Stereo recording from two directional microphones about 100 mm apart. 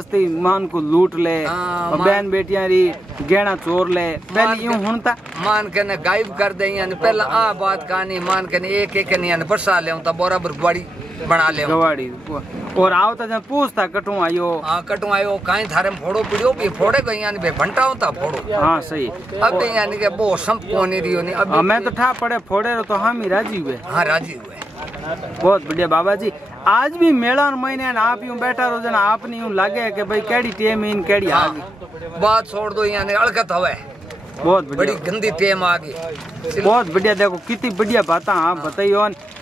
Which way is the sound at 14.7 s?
5° right (ahead or behind).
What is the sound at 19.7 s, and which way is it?
Speech, 10° right (ahead or behind).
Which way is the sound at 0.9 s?
20° right (ahead or behind).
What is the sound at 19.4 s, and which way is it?
Speech, 10° right (ahead or behind).